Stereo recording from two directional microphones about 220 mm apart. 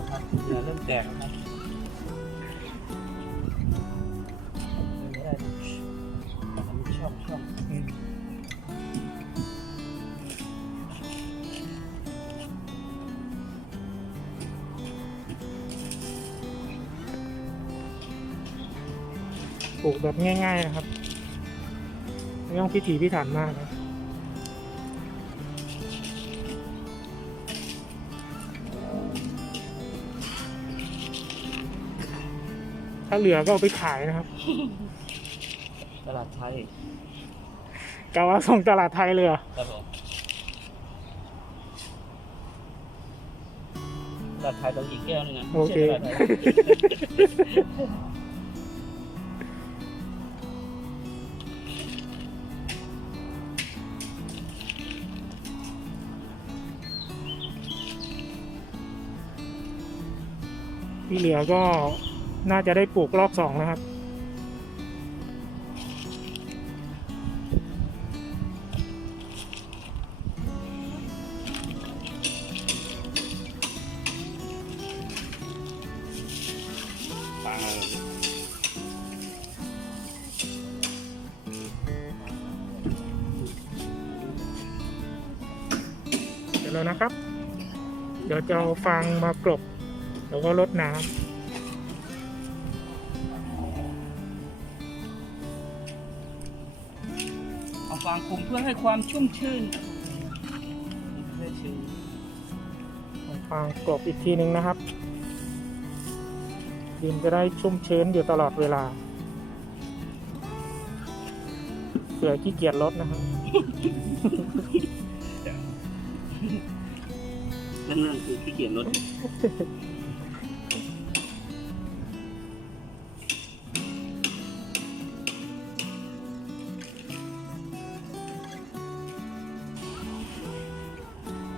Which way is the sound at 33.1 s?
Centre (ahead or behind).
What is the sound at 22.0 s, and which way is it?
Speech, centre (ahead or behind).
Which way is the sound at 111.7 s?
Centre (ahead or behind).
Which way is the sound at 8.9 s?
Centre (ahead or behind).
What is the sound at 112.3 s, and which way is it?
Speech, 10° right (ahead or behind).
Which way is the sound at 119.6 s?
10° right (ahead or behind).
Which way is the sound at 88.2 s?
5° right (ahead or behind).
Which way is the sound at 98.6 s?
15° right (ahead or behind).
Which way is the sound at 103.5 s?
5° right (ahead or behind).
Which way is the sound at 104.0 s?
10° right (ahead or behind).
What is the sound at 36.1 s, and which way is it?
Speech, 30° right (ahead or behind).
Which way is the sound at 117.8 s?
Centre (ahead or behind).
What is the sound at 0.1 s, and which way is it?
Music, centre (ahead or behind).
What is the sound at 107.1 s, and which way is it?
Speech, centre (ahead or behind).